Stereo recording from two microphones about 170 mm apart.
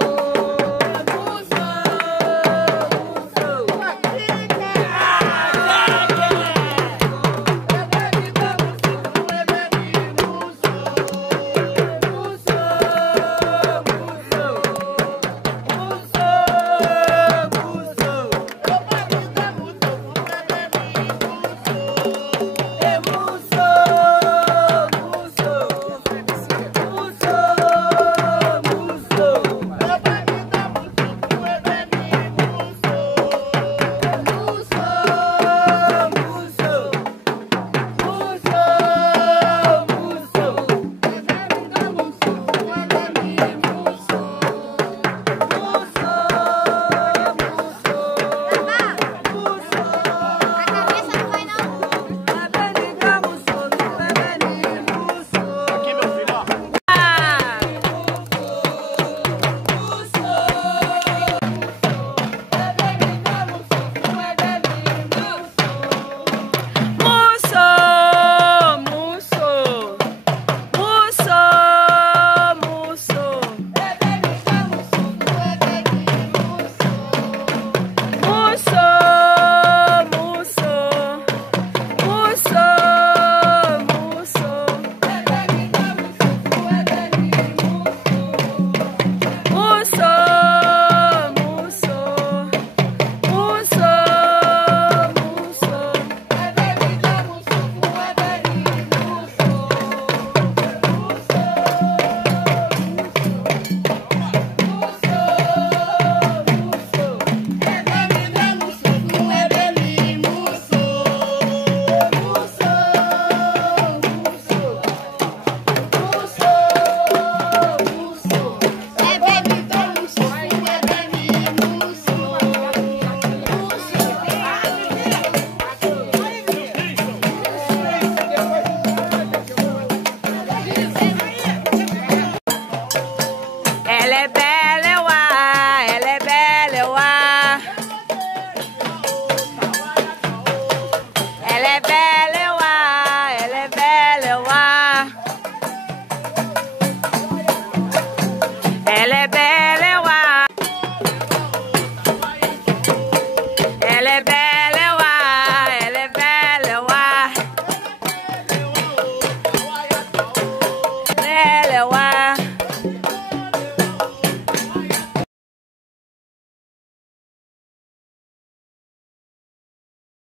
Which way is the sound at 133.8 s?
10° right (ahead or behind).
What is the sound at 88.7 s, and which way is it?
Music, 35° right (ahead or behind).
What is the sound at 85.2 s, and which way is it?
Music, 15° left (ahead or behind).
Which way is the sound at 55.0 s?
10° right (ahead or behind).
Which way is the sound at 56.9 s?
5° left (ahead or behind).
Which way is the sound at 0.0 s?
10° right (ahead or behind).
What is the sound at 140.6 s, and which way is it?
Music, centre (ahead or behind).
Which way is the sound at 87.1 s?
25° right (ahead or behind).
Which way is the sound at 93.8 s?
10° left (ahead or behind).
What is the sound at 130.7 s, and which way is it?
Music, 40° right (ahead or behind).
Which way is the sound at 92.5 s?
30° right (ahead or behind).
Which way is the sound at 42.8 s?
5° left (ahead or behind).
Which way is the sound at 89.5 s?
10° left (ahead or behind).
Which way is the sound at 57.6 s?
30° left (ahead or behind).